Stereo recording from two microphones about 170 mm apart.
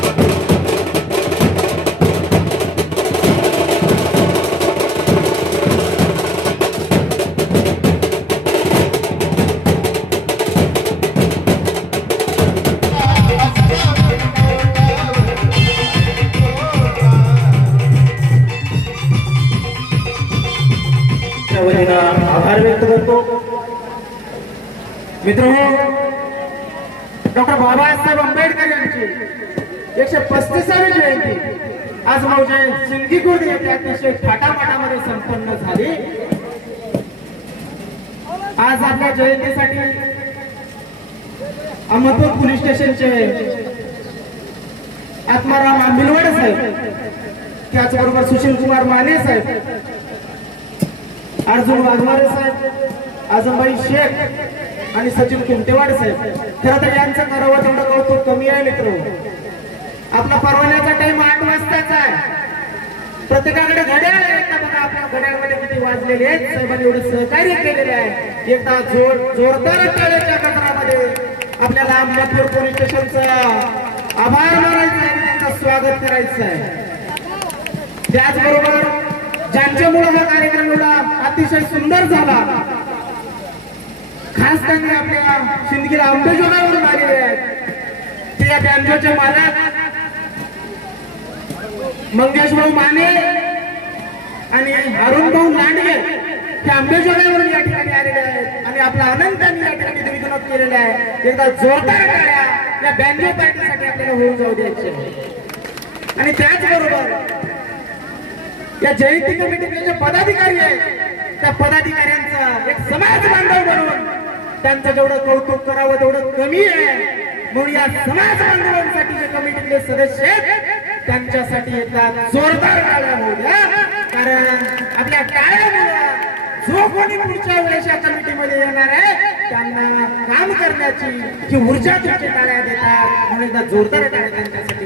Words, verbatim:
आभार व्यक्त करतो। मित्रांनो, डॉक्टर बाबासाहेब आंबेडकर यांची एकशे पस्तीसावी जयंती आज मौजे सिंदगी येथे अतिशय थाटामाटामध्ये संपन्न झाली। आज आपल्या जयंतीसाठी अहमदपूर पोलीस स्टेशनचे आत्माराम आंबिलवाड साहेब, त्याचबरोबर सुशील कुमार माने साहेब, अर्जुन वाघमारे साहेब, आजमबाई शेख आणि सचिन कुमटेवाड साहेब, खरं तर यांचं करावं तेवढं कौतुक कमी आहे मित्रांनो। आपला परवान्याचा टाइम आठ वाजताचा आहे। प्रत्येकाकडे घड्याळ आहे का बघा, आपल्या घड्याळमध्ये किती वाजलेले आहेत। साहेबांनी एवढे सहकार्य केलेले आहे। एकदा जोर जोरदार टाळ्याच्या गजरामध्ये आपल्याला अहमदपूर पोलीस स्टेशनचा आभार मानायचा आहे, त्यांचं स्वागत करायचं आहे। त्याचबरोबर ज्यांच्यामुळे हा कार्यक्रम एवढा अतिशय सुंदर झाला, खास त्यांनी आपल्या सिंदगीला अंबेजोगाईवरून आलेले आहेत ते या बँजोचे मालक मंगेश भाऊ माने आणि अरुण भाऊ लांडगे हे अंबेजोगाईवरून या ठिकाणी आलेले आहेत आणि आपला आनंद त्यांनी या ठिकाणी द्विगुणित केलेला आहे। एकदा जोरदार टाळ्या या बँजो पार्टीसाठी आपल्याला होऊन जाऊ द्यायचे। आणि त्याचबरोबर या जयंती कमिटीचे जे पदाधिकारी आहेत त्या पदाधिकाऱ्यांचा एक समाज बांधव म्हणून त्यांचं जेवढं कौतुक करावं तेवढं कमी आहे। म्हणून या समाज बांधवांसाठी जे कमिटीतले सदस्य आहेत त्यांच्यासाठी एकदा जोरदार टाळ्या होऊ द्या, कारण आपल्या टाळ्यामुळे जो कोणी पुढच्या वेळेस या कमिटीमध्ये येणार आहे त्यांना काम करण्याची जी ऊर्जा तुमच्या टाळ्या देतात, म्हणून एकदा जोरदार टाळ्या त्यांच्यासाठी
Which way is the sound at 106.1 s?
60° left (ahead or behind).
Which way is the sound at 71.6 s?
55° left (ahead or behind).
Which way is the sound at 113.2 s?
70° left (ahead or behind).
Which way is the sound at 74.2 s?
60° left (ahead or behind).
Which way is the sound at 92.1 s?
65° left (ahead or behind).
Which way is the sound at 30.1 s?
60° left (ahead or behind).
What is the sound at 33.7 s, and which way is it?
A man's voice, 50° left (ahead or behind).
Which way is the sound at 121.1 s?
65° left (ahead or behind).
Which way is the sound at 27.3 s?
60° left (ahead or behind).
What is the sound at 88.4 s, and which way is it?
A man's voice, 60° left (ahead or behind).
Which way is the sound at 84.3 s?
65° left (ahead or behind).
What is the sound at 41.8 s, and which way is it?
Speech, 60° left (ahead or behind).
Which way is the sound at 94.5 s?
65° left (ahead or behind).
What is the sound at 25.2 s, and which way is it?
Speech, 60° left (ahead or behind).